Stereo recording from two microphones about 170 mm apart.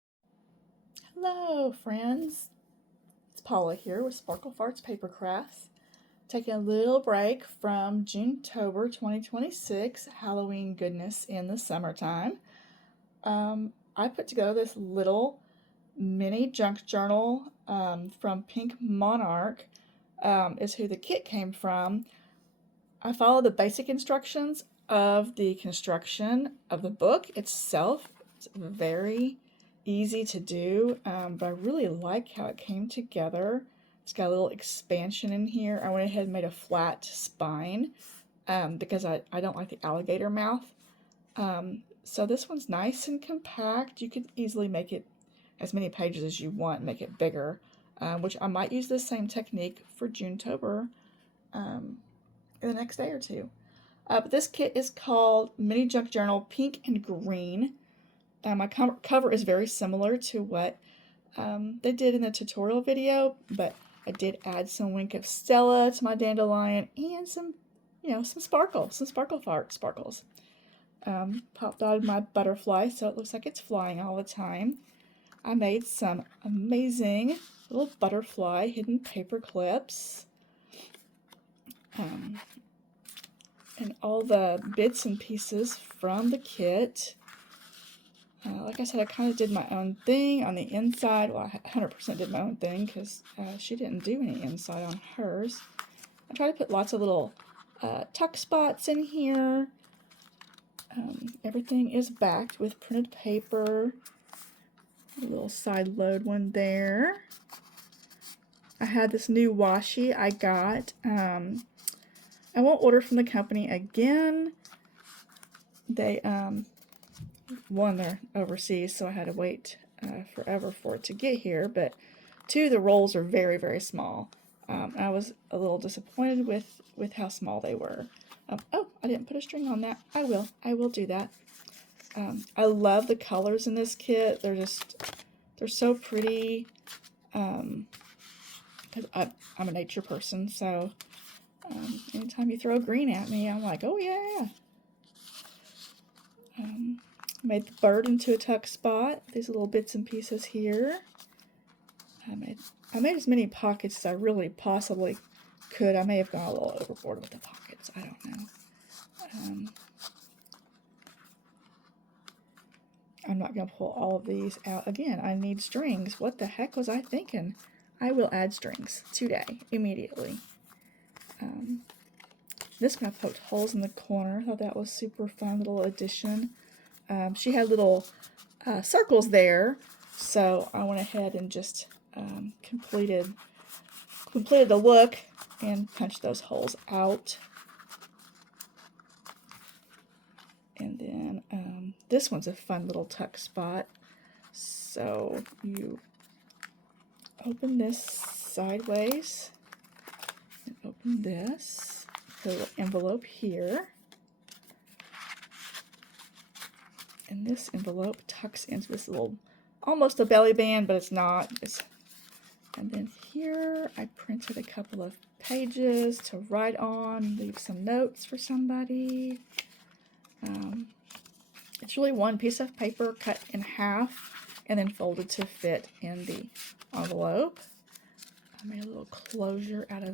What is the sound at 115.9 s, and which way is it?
Speech, 40° right (ahead or behind).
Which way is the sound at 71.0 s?
50° right (ahead or behind).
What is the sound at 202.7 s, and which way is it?
Speech, 45° right (ahead or behind).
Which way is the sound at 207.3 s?
45° right (ahead or behind).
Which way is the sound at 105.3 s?
50° right (ahead or behind).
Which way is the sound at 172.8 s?
50° right (ahead or behind).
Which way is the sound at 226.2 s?
Centre (ahead or behind).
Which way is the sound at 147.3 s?
50° right (ahead or behind).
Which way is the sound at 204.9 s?
Centre (ahead or behind).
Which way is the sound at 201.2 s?
50° right (ahead or behind).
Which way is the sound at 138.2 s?
Centre (ahead or behind).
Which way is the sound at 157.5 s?
50° right (ahead or behind).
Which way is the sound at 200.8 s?
45° right (ahead or behind).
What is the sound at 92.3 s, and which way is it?
Speech, 45° right (ahead or behind).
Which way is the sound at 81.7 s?
50° right (ahead or behind).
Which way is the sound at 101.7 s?
50° right (ahead or behind).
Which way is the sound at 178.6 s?
50° right (ahead or behind).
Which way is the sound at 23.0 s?
40° right (ahead or behind).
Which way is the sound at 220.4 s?
50° right (ahead or behind).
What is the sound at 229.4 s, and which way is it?
Speech, 45° right (ahead or behind).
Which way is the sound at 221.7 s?
45° right (ahead or behind).